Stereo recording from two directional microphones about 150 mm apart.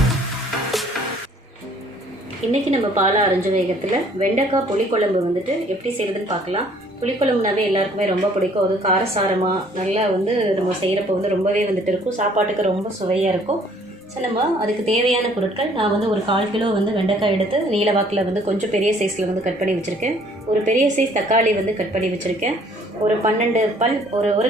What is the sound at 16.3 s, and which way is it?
A woman's voice, 35° right (ahead or behind).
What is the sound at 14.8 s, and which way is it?
A woman's voice, 45° right (ahead or behind).